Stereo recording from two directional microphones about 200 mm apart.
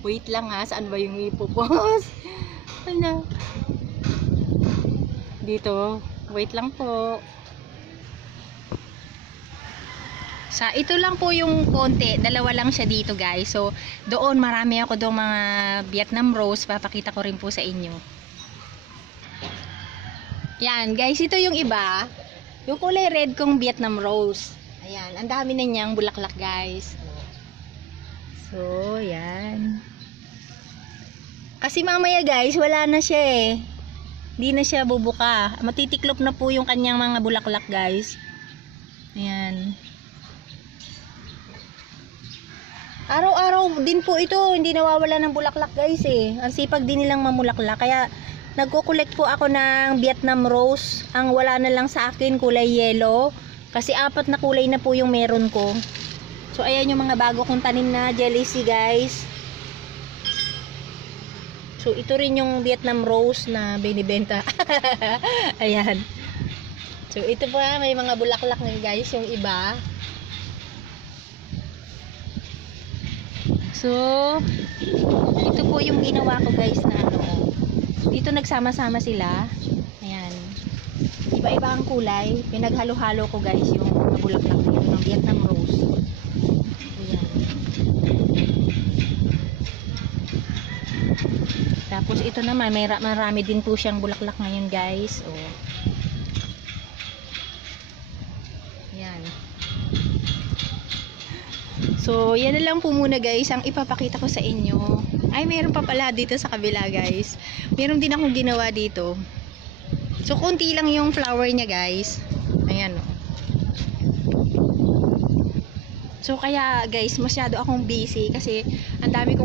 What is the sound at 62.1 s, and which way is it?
Speech, 30° right (ahead or behind).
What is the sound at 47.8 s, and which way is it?
Vehicle, 40° right (ahead or behind).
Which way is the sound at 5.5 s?
5° right (ahead or behind).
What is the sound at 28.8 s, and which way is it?
Speech, 40° right (ahead or behind).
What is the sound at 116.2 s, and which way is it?
Speech, 15° right (ahead or behind).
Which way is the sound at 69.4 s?
45° right (ahead or behind).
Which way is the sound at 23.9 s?
25° right (ahead or behind).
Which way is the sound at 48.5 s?
35° right (ahead or behind).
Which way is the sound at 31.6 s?
35° right (ahead or behind).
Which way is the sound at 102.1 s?
30° right (ahead or behind).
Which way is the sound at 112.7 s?
15° right (ahead or behind).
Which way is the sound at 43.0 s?
35° right (ahead or behind).